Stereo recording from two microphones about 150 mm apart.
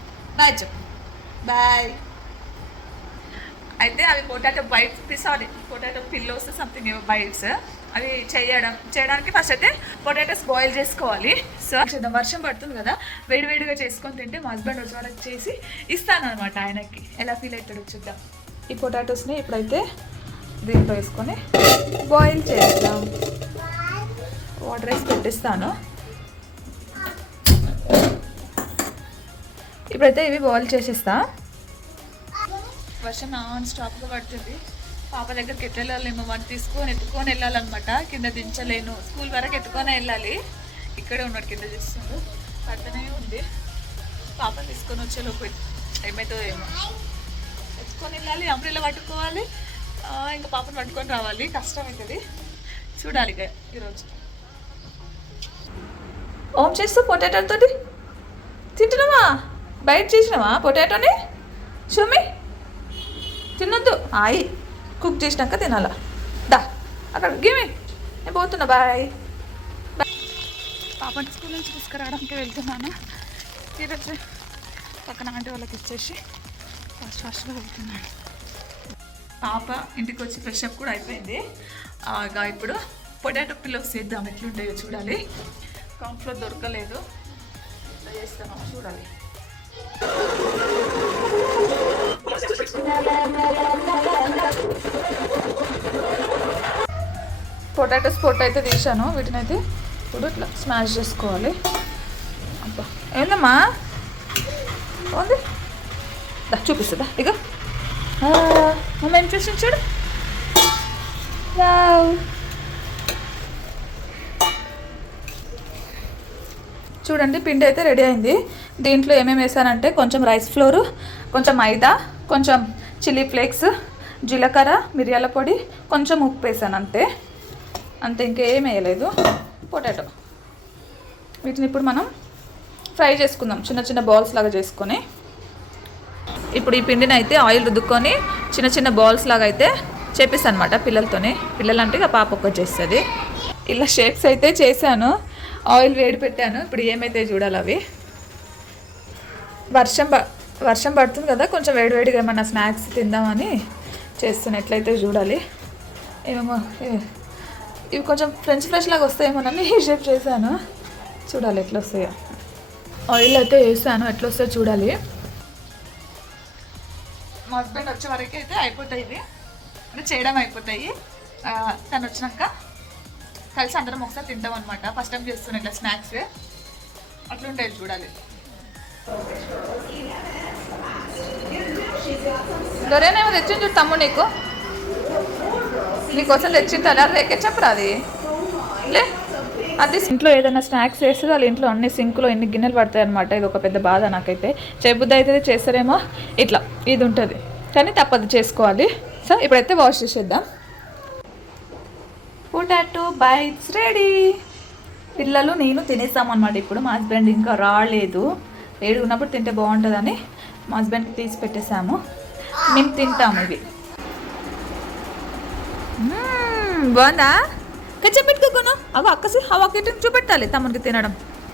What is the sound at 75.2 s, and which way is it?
Speech, 5° left (ahead or behind).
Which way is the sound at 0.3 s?
25° right (ahead or behind).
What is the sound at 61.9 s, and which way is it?
A woman's voice, 15° left (ahead or behind).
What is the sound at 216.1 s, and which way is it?
Cat, 15° left (ahead or behind).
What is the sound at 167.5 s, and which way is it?
Speech, 5° left (ahead or behind).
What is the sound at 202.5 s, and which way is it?
A woman's voice, 5° left (ahead or behind).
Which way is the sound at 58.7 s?
5° left (ahead or behind).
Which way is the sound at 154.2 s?
15° left (ahead or behind).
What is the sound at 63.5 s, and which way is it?
A woman's voice, 5° left (ahead or behind).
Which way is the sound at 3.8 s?
20° left (ahead or behind).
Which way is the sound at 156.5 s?
Centre (ahead or behind).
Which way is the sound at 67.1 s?
5° left (ahead or behind).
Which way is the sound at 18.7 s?
Centre (ahead or behind).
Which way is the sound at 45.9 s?
5° left (ahead or behind).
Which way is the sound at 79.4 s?
Centre (ahead or behind).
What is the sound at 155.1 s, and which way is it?
Speech, centre (ahead or behind).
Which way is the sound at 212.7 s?
10° left (ahead or behind).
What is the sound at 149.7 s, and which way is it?
A woman's voice, centre (ahead or behind).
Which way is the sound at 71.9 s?
5° left (ahead or behind).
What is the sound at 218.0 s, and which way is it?
A woman's voice, 35° left (ahead or behind).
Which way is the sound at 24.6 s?
Centre (ahead or behind).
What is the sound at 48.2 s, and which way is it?
A woman's voice, 10° left (ahead or behind).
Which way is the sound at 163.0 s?
5° right (ahead or behind).